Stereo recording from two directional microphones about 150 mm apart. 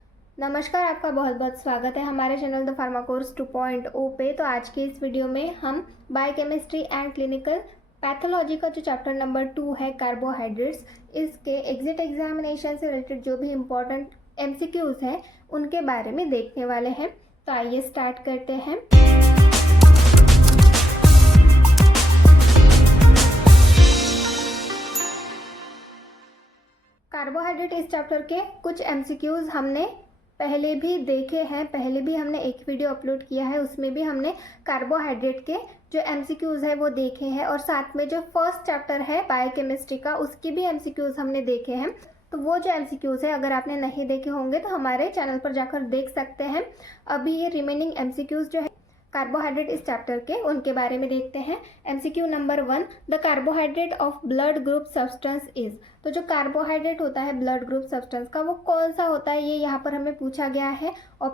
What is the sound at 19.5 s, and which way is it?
Music, centre (ahead or behind).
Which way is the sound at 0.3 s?
25° left (ahead or behind).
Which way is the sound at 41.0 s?
20° left (ahead or behind).